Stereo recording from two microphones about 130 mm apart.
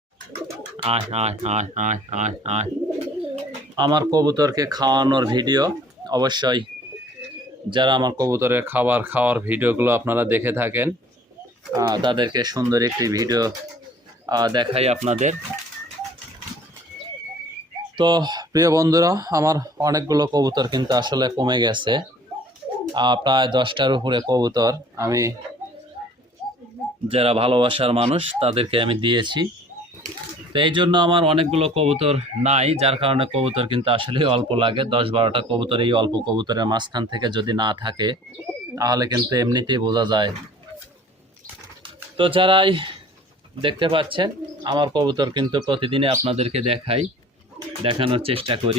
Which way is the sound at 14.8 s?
55° right (ahead or behind).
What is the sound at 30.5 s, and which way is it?
Speech, 40° right (ahead or behind).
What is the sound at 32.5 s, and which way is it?
Speech, 55° right (ahead or behind).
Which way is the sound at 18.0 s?
35° right (ahead or behind).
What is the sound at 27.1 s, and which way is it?
Speech, 45° right (ahead or behind).